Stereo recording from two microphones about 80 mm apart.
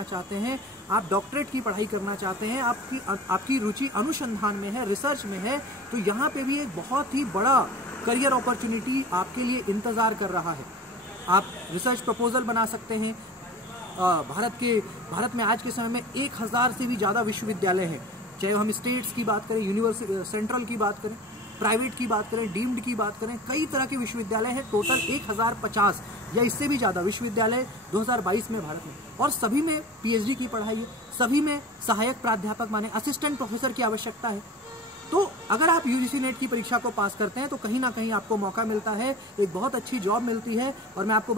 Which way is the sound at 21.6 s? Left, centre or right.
Right.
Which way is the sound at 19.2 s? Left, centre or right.
Right.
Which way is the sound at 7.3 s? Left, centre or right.
Right.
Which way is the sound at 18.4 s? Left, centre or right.
Right.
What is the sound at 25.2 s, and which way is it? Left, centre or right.
A man's voice, right.